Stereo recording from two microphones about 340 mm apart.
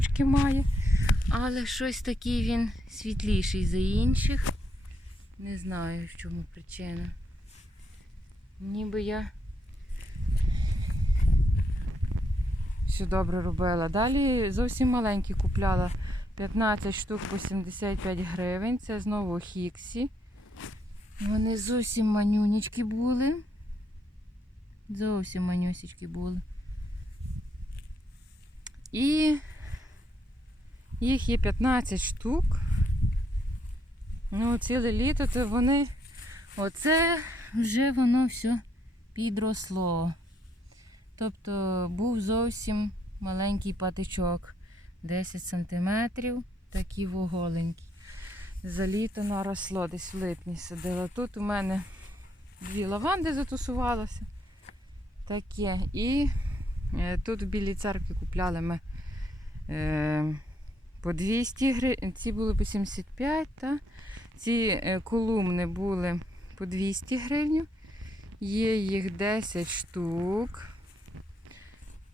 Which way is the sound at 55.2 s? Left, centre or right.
Centre.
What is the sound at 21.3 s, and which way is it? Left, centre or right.
Speech, centre.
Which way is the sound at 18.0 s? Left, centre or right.
Centre.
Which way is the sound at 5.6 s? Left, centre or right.
Centre.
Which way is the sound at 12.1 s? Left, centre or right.
Right.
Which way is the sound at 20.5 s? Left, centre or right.
Left.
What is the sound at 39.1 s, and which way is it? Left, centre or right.
Speech, right.